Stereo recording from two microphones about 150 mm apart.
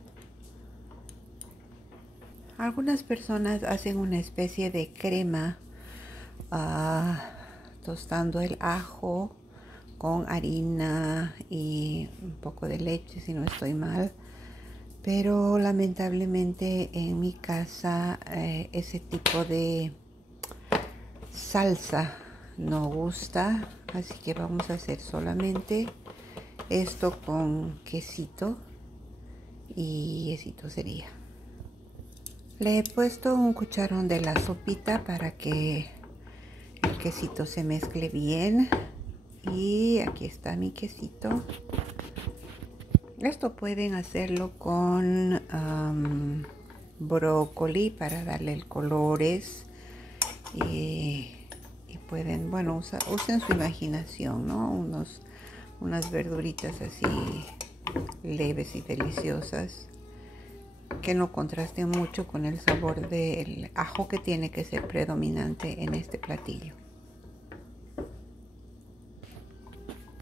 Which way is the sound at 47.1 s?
15° right (ahead or behind).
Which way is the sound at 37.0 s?
25° right (ahead or behind).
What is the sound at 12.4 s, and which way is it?
A woman's voice, centre (ahead or behind).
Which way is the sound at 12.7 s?
20° right (ahead or behind).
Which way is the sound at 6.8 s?
Centre (ahead or behind).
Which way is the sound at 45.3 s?
10° left (ahead or behind).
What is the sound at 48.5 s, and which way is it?
Speech, 5° left (ahead or behind).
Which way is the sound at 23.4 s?
20° right (ahead or behind).